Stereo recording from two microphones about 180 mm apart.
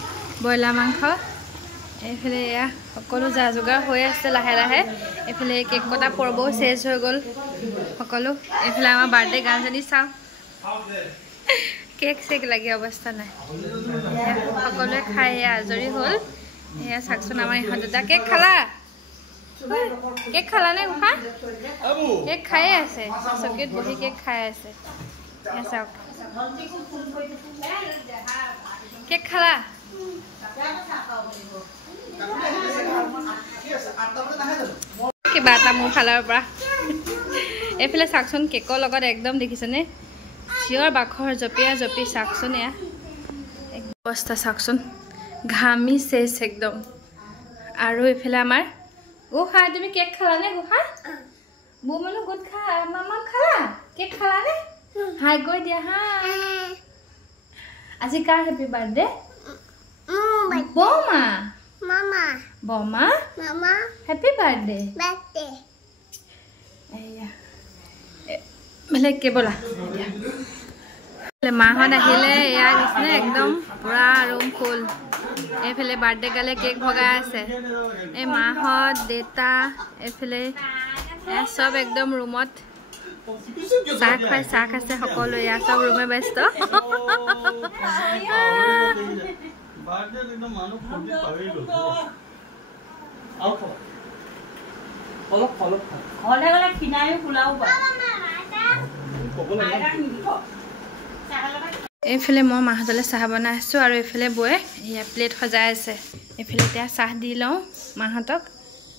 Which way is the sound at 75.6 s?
Centre (ahead or behind).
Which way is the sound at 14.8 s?
5° right (ahead or behind).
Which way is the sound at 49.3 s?
15° left (ahead or behind).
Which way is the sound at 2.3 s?
Centre (ahead or behind).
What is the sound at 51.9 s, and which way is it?
A woman's voice, 15° left (ahead or behind).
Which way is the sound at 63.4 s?
5° left (ahead or behind).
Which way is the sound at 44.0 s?
Centre (ahead or behind).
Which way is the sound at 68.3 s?
10° left (ahead or behind).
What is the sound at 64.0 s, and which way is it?
A woman's voice, 15° left (ahead or behind).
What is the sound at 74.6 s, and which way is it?
Speech, 30° right (ahead or behind).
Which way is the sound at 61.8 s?
5° right (ahead or behind).